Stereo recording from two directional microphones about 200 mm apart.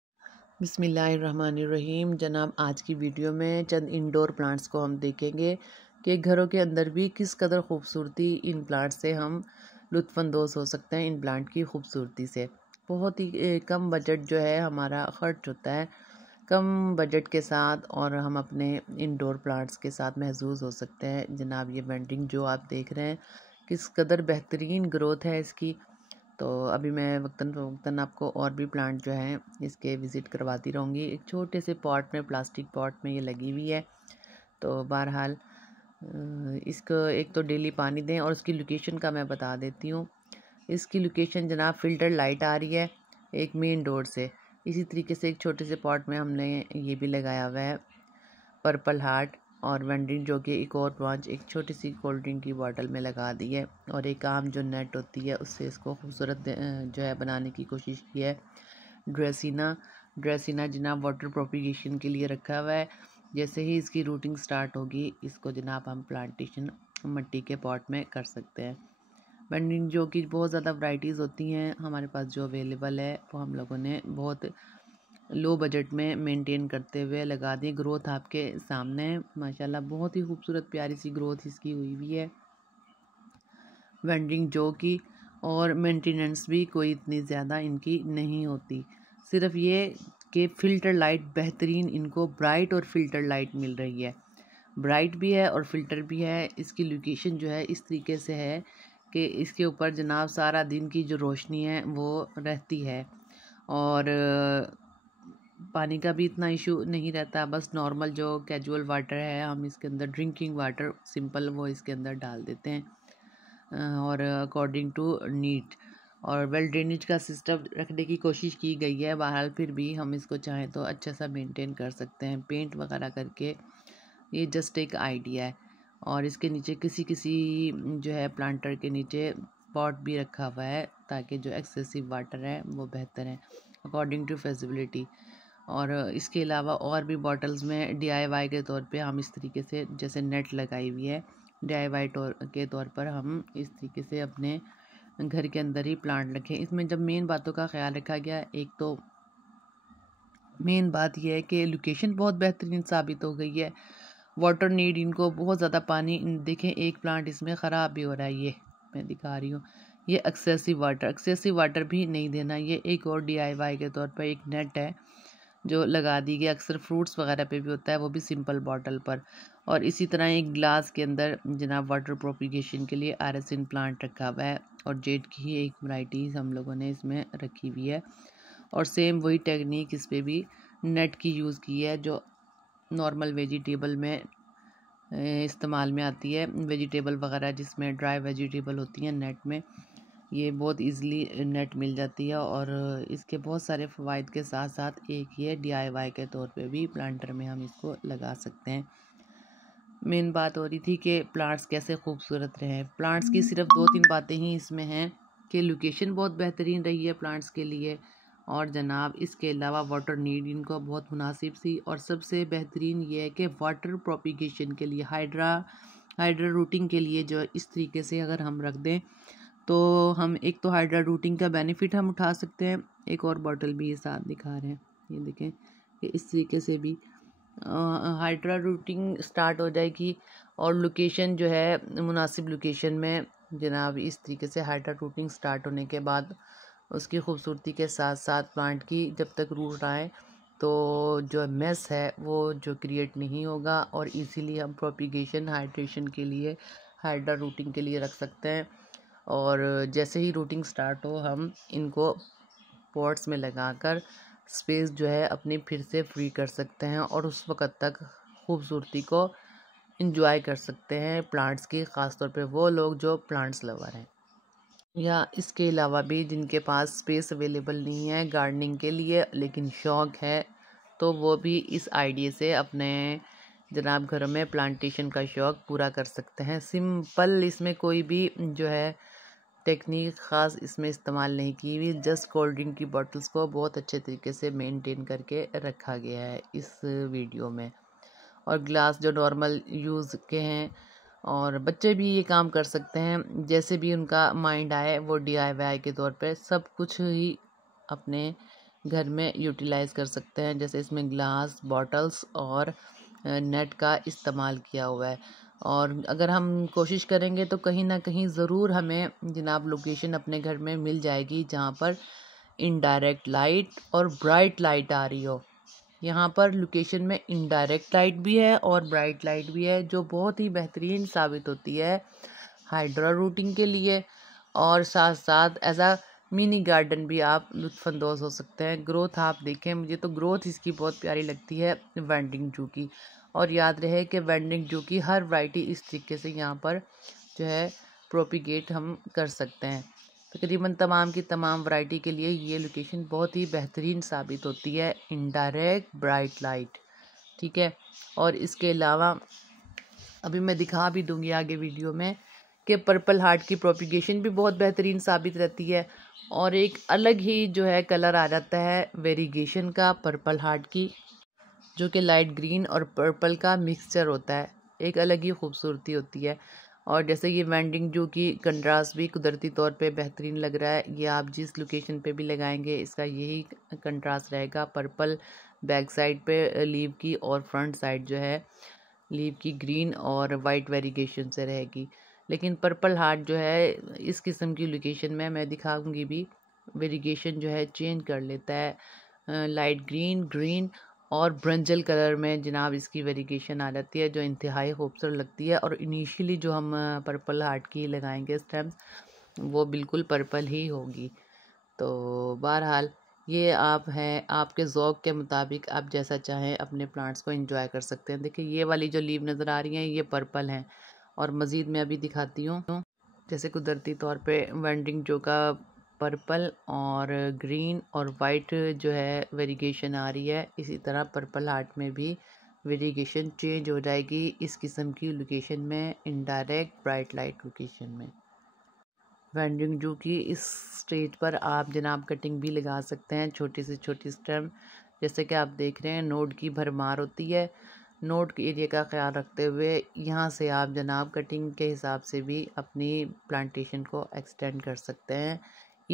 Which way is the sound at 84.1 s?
15° right (ahead or behind).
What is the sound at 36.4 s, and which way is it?
Speech, 10° right (ahead or behind).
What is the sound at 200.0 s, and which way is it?
Speech, 10° right (ahead or behind).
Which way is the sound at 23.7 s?
15° right (ahead or behind).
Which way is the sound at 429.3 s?
15° right (ahead or behind).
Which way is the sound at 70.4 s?
10° right (ahead or behind).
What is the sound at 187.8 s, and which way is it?
Speech, 5° right (ahead or behind).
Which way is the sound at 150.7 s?
10° right (ahead or behind).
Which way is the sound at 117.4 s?
10° right (ahead or behind).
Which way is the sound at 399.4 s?
5° right (ahead or behind).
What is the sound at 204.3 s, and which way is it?
Speech, 15° right (ahead or behind).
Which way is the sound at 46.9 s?
10° right (ahead or behind).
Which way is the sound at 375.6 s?
10° right (ahead or behind).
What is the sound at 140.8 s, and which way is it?
Speech, 10° right (ahead or behind).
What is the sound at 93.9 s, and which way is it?
Speech, 10° right (ahead or behind).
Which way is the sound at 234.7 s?
15° right (ahead or behind).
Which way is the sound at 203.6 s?
Centre (ahead or behind).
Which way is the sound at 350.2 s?
20° right (ahead or behind).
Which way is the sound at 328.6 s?
15° right (ahead or behind).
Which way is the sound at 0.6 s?
40° right (ahead or behind).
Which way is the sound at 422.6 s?
15° right (ahead or behind).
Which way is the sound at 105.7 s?
10° right (ahead or behind).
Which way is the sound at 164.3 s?
5° right (ahead or behind).